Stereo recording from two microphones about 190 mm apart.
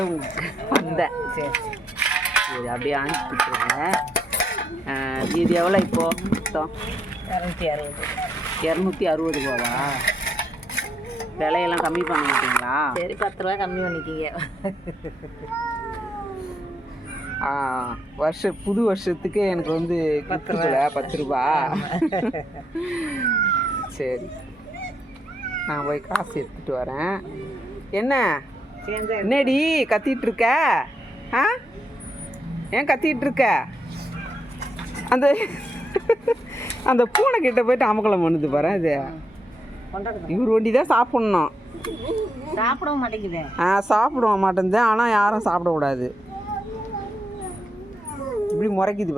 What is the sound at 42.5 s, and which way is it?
A woman's voice, 25° left (ahead or behind).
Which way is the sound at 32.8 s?
5° left (ahead or behind).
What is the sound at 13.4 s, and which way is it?
Speech, 30° left (ahead or behind).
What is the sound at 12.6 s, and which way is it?
Speech, 5° right (ahead or behind).